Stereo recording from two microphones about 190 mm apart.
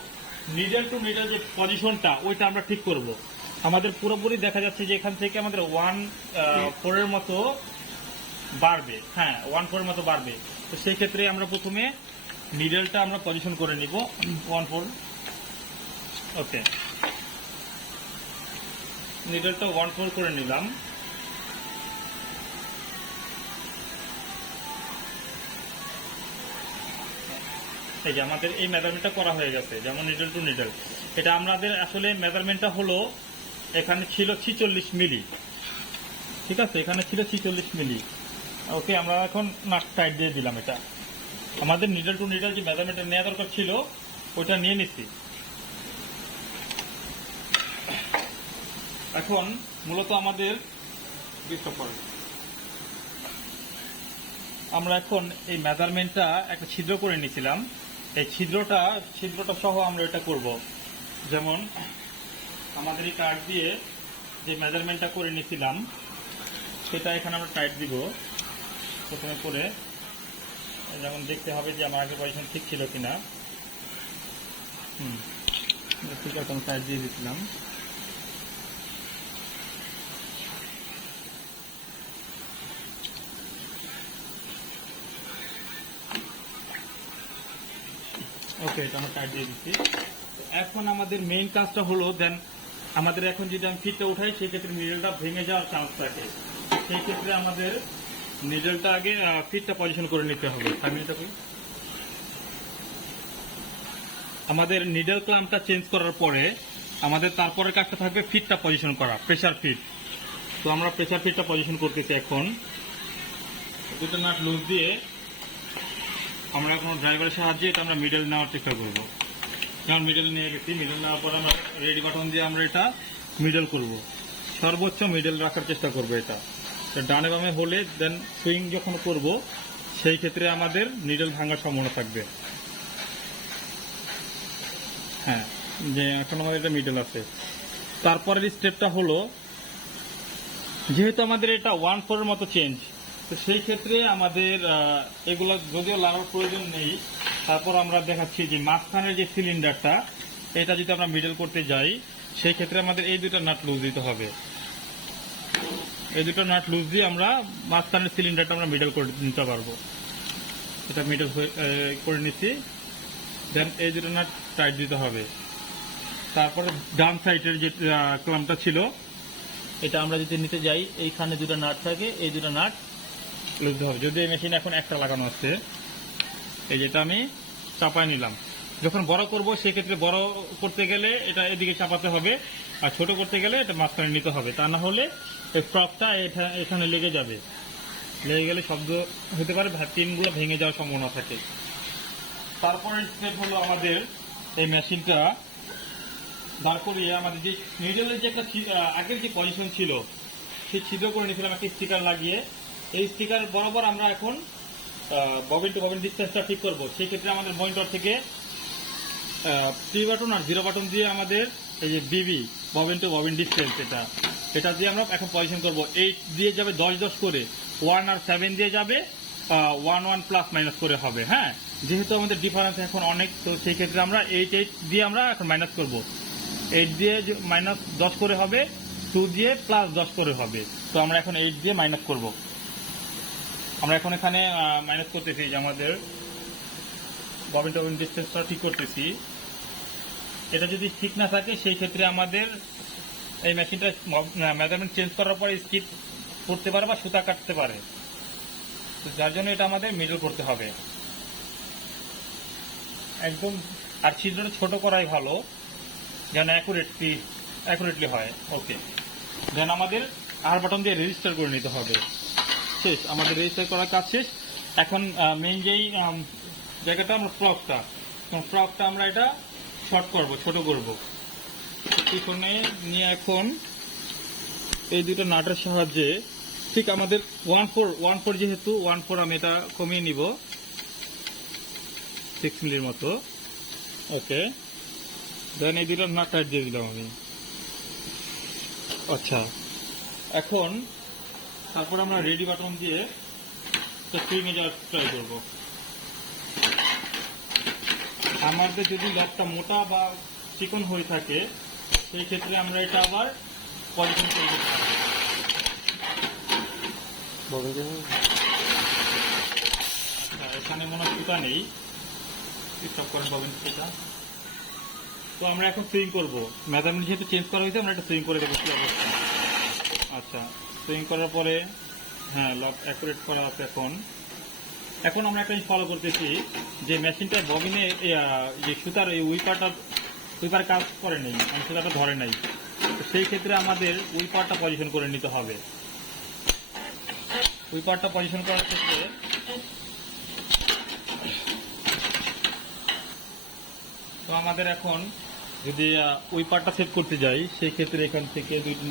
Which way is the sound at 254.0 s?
55° right (ahead or behind).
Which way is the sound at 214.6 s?
50° right (ahead or behind).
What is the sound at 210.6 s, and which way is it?
Speech, 45° right (ahead or behind).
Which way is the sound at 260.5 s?
40° right (ahead or behind).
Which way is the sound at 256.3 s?
55° right (ahead or behind).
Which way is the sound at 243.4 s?
65° right (ahead or behind).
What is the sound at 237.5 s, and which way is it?
Speech, 55° right (ahead or behind).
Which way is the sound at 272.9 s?
65° right (ahead or behind).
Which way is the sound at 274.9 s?
40° right (ahead or behind).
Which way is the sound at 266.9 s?
60° right (ahead or behind).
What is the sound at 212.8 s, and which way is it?
Speech, 35° right (ahead or behind).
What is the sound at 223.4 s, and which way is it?
Speech, 50° right (ahead or behind).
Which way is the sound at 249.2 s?
55° right (ahead or behind).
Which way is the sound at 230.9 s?
40° right (ahead or behind).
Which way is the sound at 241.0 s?
55° right (ahead or behind).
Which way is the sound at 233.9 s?
15° right (ahead or behind).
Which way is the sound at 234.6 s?
40° right (ahead or behind).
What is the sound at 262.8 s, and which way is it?
Speech, 15° right (ahead or behind).